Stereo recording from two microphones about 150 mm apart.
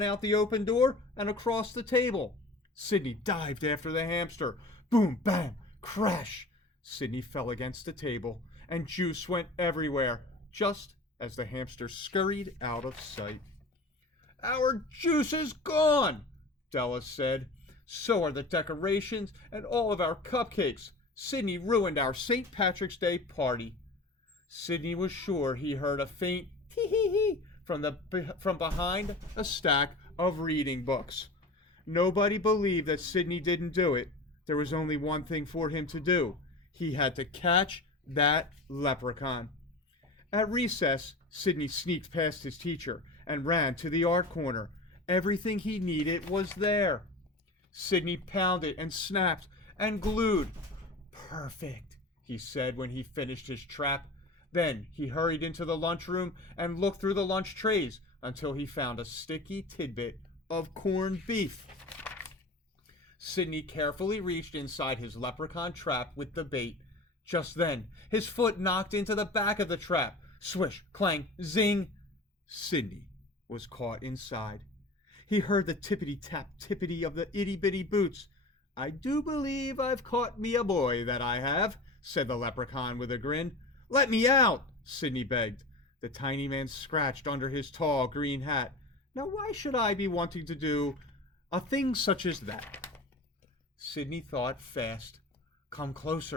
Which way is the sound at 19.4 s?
20° left (ahead or behind).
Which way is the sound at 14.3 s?
25° left (ahead or behind).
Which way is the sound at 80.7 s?
30° left (ahead or behind).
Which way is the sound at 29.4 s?
30° left (ahead or behind).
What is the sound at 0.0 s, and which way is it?
Speech, 30° left (ahead or behind).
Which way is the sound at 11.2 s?
30° left (ahead or behind).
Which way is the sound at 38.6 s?
30° left (ahead or behind).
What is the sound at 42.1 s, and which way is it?
Speech, 30° left (ahead or behind).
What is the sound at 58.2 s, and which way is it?
Speech, 30° left (ahead or behind).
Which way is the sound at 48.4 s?
30° left (ahead or behind).